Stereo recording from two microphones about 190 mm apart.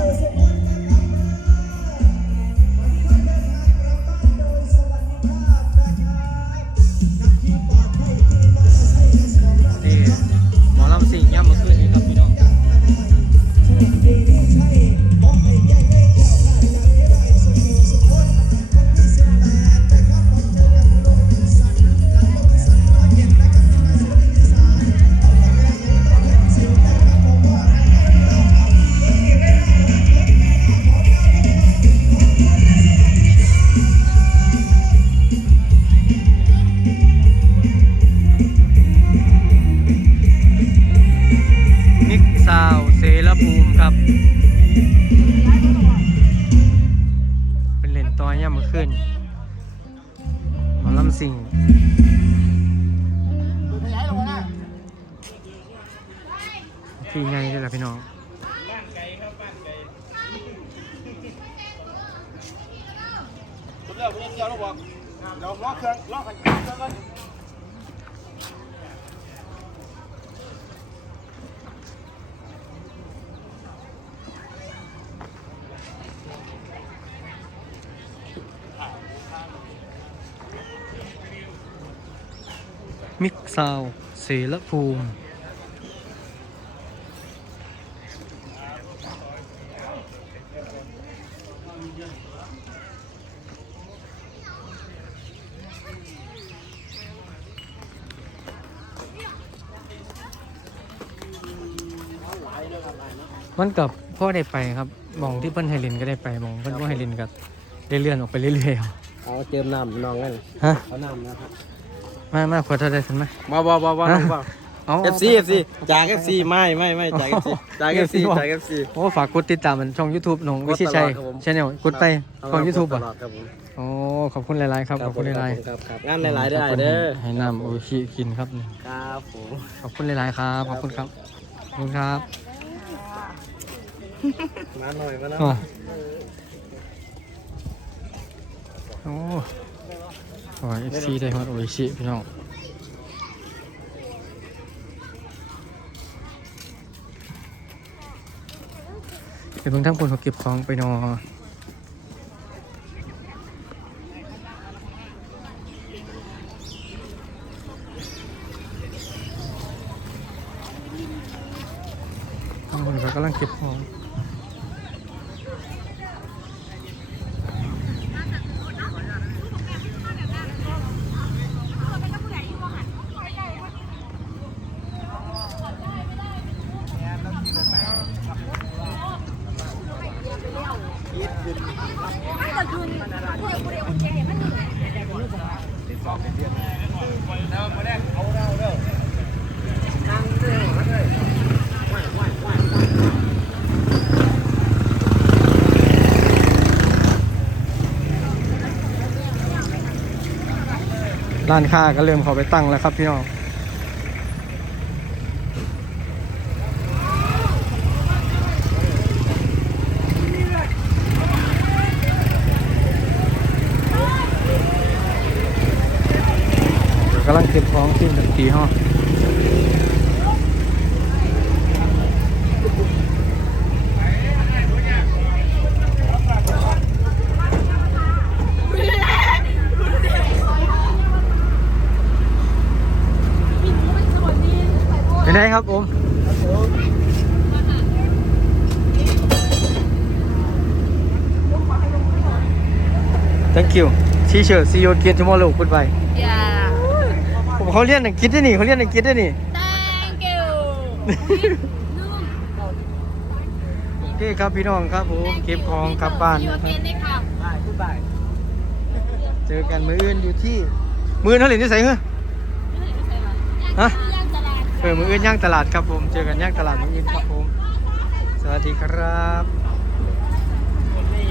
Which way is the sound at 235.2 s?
15° right (ahead or behind).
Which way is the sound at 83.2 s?
Centre (ahead or behind).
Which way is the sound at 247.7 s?
5° right (ahead or behind).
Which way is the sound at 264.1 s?
15° left (ahead or behind).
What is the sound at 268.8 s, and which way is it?
Speech, 5° left (ahead or behind).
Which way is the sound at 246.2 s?
5° right (ahead or behind).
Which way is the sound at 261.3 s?
Centre (ahead or behind).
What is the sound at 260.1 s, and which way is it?
Speech, 15° right (ahead or behind).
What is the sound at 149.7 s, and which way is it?
Speech, 15° right (ahead or behind).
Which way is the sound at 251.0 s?
5° right (ahead or behind).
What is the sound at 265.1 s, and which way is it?
Speech, centre (ahead or behind).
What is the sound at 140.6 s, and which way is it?
Speech, 5° right (ahead or behind).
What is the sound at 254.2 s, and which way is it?
Speech, 5° right (ahead or behind).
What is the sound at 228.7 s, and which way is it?
Neigh, centre (ahead or behind).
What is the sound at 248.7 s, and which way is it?
Speech, 10° right (ahead or behind).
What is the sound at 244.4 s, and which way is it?
Speech, 5° right (ahead or behind).